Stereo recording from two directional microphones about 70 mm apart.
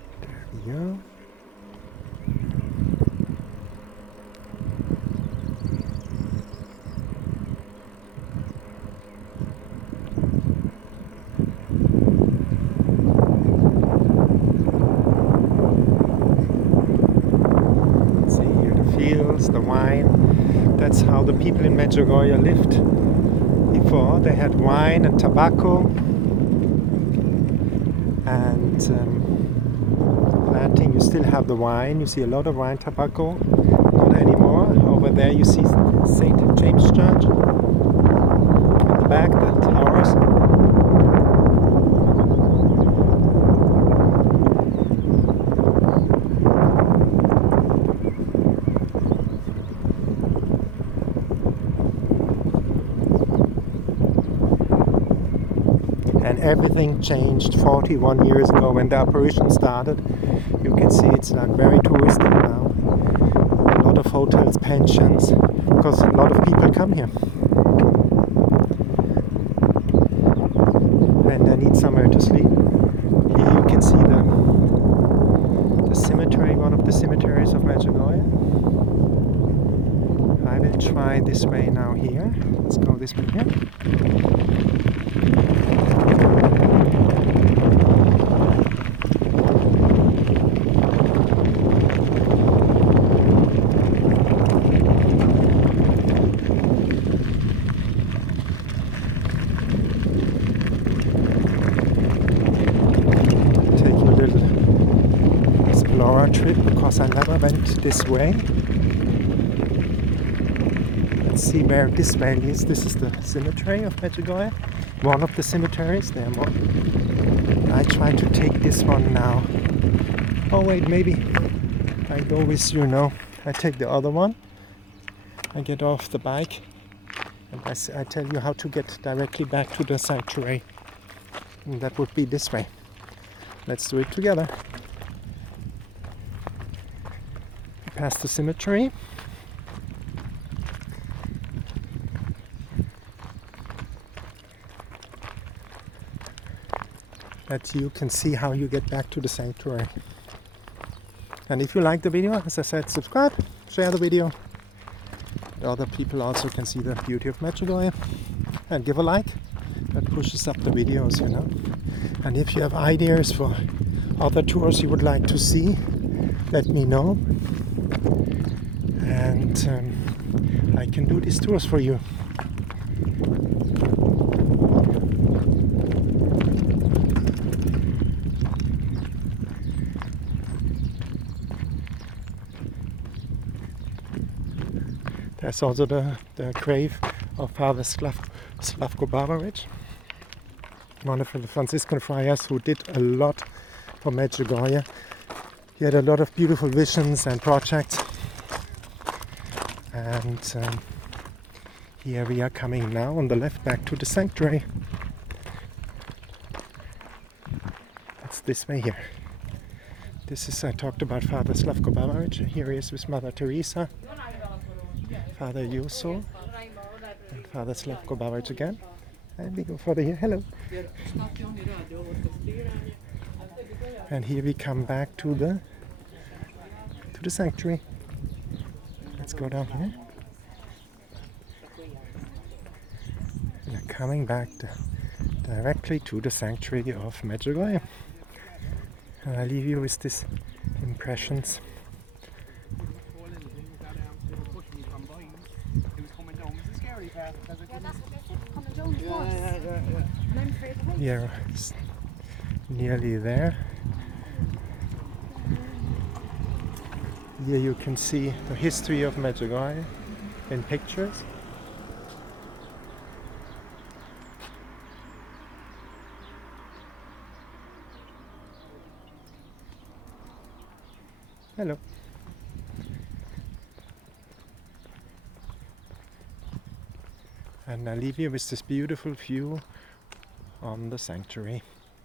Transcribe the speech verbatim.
There we go. The wine. That's how the people in Medjugorje lived before. They had wine and tobacco and um, planting. You still have the wine. You see a lot of wine, tobacco. Not anymore. Over there you see Saint James Church. In the back, the towers. And everything changed forty-one years ago when the apparition started. You can see it's like very touristic now. A lot of hotels, pensions, because a lot of people come here. And they need somewhere to sleep. Here you can see the, the cemetery, one of the cemeteries of Medjugorje. I will try this way now here. Let's go this way here. Trip because I never went this way. Let's see where this valley is. This is the cemetery of Medjugorje, one of the cemeteries. There are more. I try to take this one now. Oh wait, maybe I go with you now. I take the other one. I get off the bike and I, I tell you how to get directly back to the sanctuary. And that would be this way. Let's do it together. Past the cemetery. That you can see how you get back to the sanctuary. And if you like the video, as I said, subscribe, share the video. The other people also can see the beauty of Medjugorje. And give a like. That pushes up the videos, you know. And if you have ideas for other tours you would like to see, let me know. And um, I can do these tours for you. There's also the, the grave of Father Slav, Slavko Barbaric, one of the Franciscan friars who did a lot for Medjugorje. He had a lot of beautiful visions and projects. And um, here we are coming now on the left back to the sanctuary. It's this way here. This is, I talked about Father Slavko Barbaric. Here he is with Mother Teresa, Father Juso, and Father Slavko Barbaric again. And we go further here. Hello. And here we come back to the to the sanctuary. Let's go down here. We are coming back to, directly to the sanctuary of Medjugorje. And I leave you with these impressions. We are nearly there. Here you can see the history of Medjugorje in pictures. Hello. And I leave you with this beautiful view on the sanctuary.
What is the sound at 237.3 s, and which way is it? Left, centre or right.
Speech, centre.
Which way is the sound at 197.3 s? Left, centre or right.
Centre.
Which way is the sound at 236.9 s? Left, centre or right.
Centre.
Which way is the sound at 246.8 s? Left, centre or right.
Left.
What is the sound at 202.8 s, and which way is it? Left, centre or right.
Speech, centre.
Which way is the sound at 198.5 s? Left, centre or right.
Centre.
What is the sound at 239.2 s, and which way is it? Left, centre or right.
Speech, left.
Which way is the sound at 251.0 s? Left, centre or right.
Centre.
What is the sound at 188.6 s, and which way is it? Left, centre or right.
Speech, centre.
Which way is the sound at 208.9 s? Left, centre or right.
Centre.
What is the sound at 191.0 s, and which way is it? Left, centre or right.
Speech, left.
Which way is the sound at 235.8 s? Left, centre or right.
Centre.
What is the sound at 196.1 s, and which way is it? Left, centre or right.
Speech, left.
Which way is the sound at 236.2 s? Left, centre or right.
Left.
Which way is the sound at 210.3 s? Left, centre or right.
Centre.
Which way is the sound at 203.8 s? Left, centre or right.
Centre.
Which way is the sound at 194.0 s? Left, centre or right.
Left.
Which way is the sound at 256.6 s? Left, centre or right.
Centre.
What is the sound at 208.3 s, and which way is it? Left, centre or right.
Speech, left.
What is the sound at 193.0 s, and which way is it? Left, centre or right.
Speech, left.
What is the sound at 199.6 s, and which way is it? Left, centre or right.
Crumpling, centre.